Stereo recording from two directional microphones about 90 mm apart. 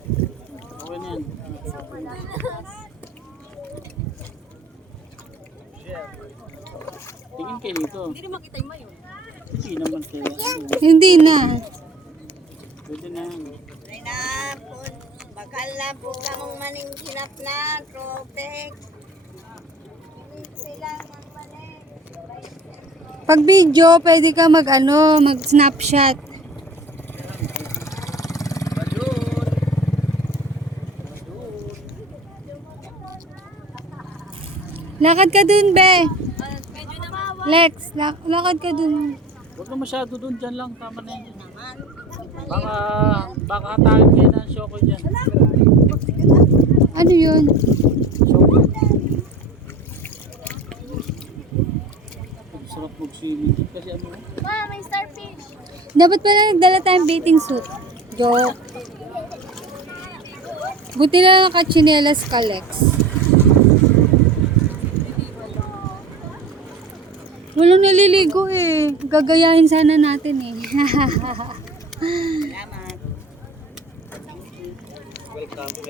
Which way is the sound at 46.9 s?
40° right (ahead or behind).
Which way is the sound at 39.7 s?
5° right (ahead or behind).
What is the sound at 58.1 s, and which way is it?
Speech, 55° right (ahead or behind).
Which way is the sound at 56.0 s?
55° right (ahead or behind).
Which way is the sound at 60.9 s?
75° right (ahead or behind).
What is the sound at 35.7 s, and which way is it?
Speech, 85° right.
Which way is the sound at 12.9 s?
10° left (ahead or behind).